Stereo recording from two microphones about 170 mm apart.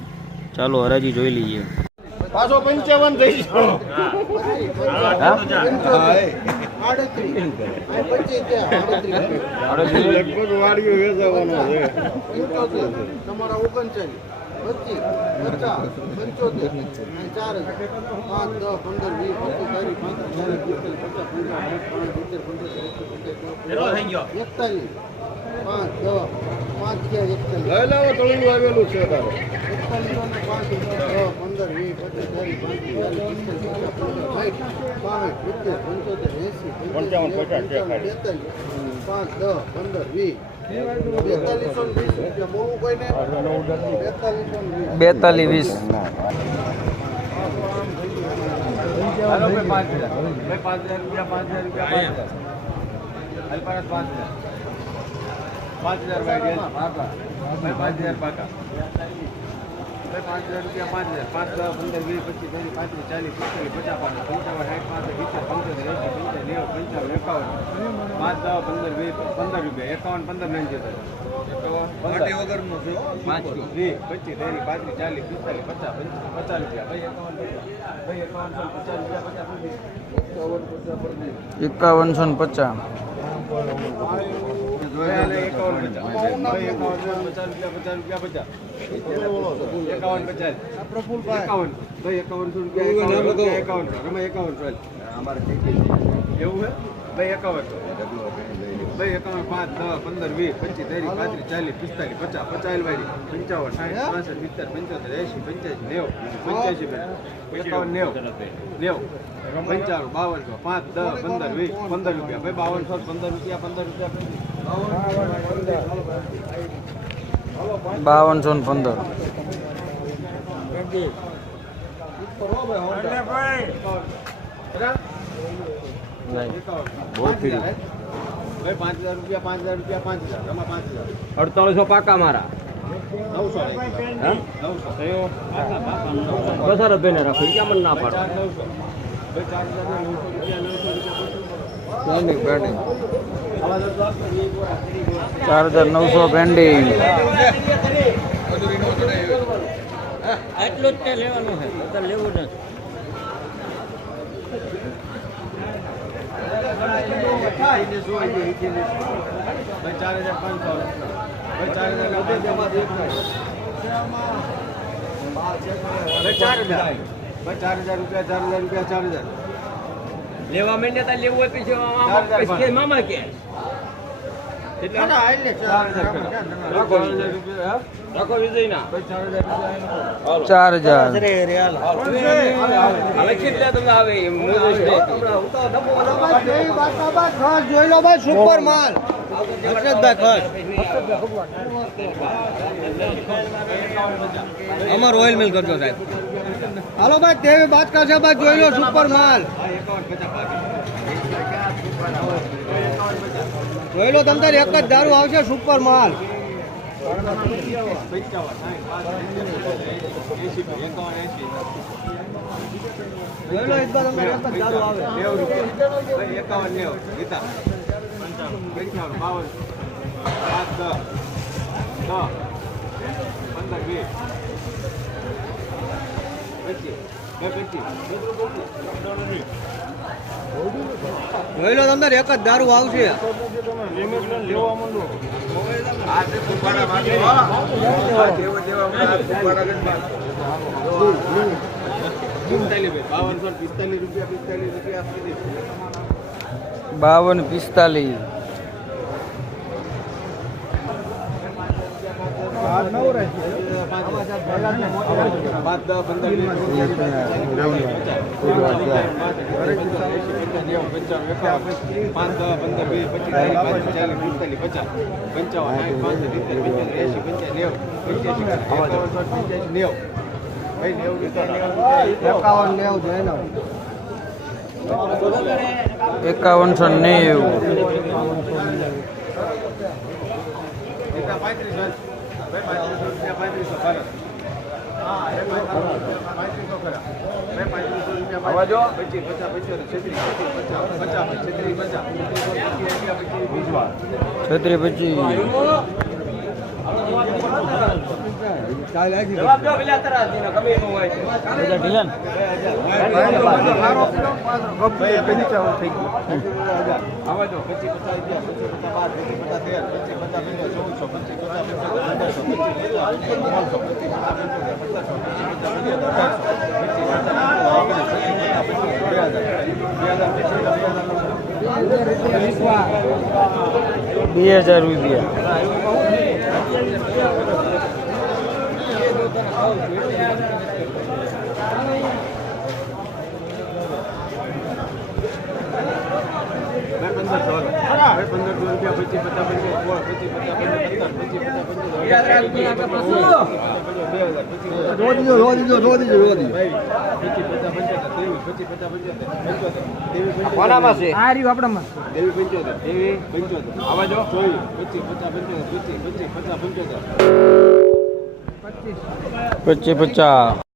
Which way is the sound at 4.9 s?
5° left (ahead or behind).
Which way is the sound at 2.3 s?
30° left (ahead or behind).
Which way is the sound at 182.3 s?
20° left (ahead or behind).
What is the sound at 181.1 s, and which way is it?
A man's voice, 65° left (ahead or behind).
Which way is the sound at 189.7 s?
85° left.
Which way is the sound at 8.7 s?
85° left.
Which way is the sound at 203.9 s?
60° left (ahead or behind).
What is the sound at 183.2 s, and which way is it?
Speech, 85° left.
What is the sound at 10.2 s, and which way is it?
A man's voice, 70° left (ahead or behind).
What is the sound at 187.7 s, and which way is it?
A man's voice, 55° left (ahead or behind).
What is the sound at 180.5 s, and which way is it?
Speech, 10° left (ahead or behind).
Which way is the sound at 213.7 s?
55° left (ahead or behind).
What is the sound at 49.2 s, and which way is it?
Speech, 20° left (ahead or behind).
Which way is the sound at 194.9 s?
90° left.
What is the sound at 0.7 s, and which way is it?
Speech, 5° left (ahead or behind).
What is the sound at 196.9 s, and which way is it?
A man's voice, 90° left.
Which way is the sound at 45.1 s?
5° left (ahead or behind).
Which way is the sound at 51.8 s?
25° left (ahead or behind).